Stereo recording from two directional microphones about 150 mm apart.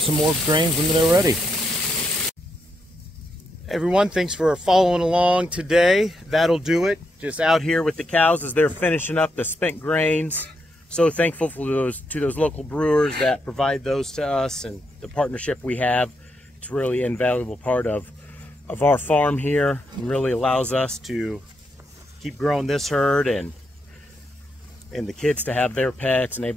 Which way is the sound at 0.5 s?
30° right (ahead or behind).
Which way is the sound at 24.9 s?
5° left (ahead or behind).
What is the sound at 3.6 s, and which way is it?
Speech, 5° right (ahead or behind).